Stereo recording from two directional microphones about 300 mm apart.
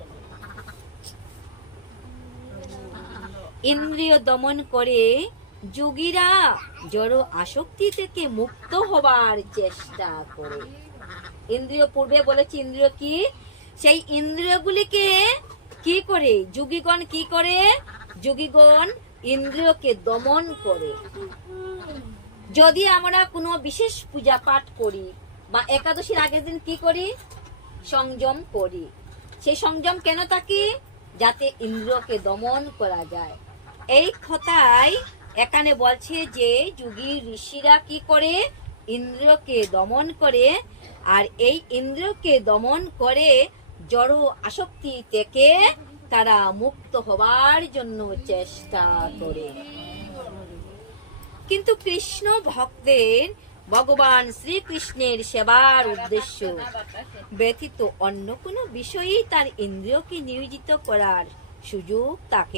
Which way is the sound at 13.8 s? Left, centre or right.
Left.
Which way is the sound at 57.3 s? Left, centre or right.
Left.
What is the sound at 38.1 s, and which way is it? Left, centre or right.
A woman's voice, centre.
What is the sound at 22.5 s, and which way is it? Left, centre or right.
A woman's voice, left.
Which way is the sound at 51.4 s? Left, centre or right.
Left.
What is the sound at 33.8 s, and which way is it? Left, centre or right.
A woman's voice, left.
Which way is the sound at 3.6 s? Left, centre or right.
Left.